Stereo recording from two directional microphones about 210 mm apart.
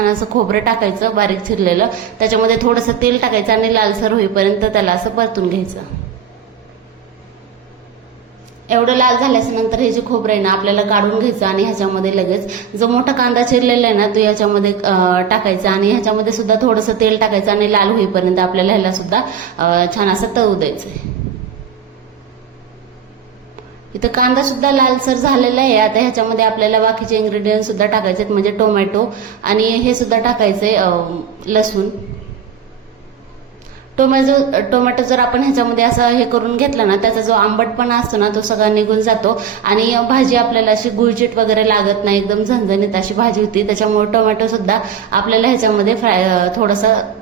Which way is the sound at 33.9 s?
40° right (ahead or behind).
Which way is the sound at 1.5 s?
45° right (ahead or behind).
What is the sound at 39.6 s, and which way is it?
A woman's voice, 45° right (ahead or behind).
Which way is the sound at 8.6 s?
40° right (ahead or behind).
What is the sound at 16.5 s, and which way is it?
A woman's voice, 40° right (ahead or behind).